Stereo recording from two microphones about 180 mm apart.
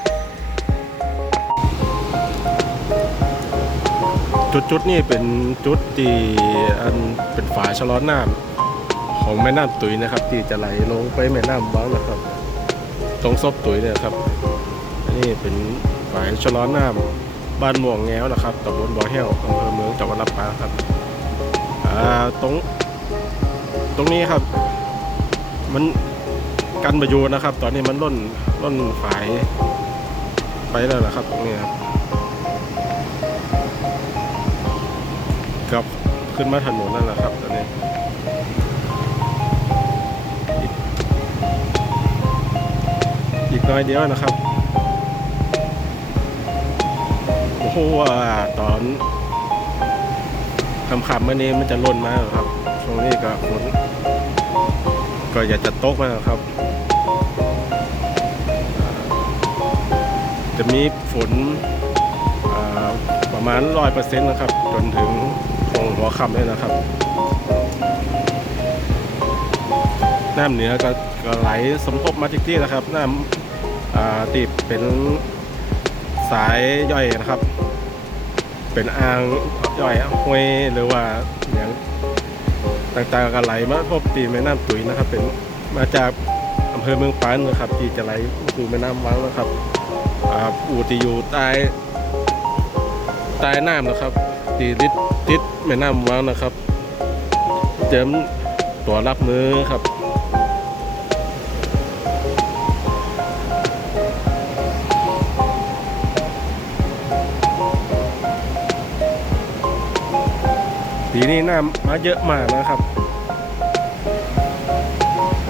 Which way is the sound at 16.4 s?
5° right (ahead or behind).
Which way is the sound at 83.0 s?
Centre (ahead or behind).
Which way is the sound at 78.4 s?
Centre (ahead or behind).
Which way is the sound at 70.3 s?
Centre (ahead or behind).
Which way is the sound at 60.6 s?
5° left (ahead or behind).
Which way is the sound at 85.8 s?
5° left (ahead or behind).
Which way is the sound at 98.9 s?
10° left (ahead or behind).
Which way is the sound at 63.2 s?
5° left (ahead or behind).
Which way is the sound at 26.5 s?
Centre (ahead or behind).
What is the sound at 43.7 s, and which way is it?
Speech, centre (ahead or behind).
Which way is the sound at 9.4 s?
5° left (ahead or behind).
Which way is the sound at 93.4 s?
Centre (ahead or behind).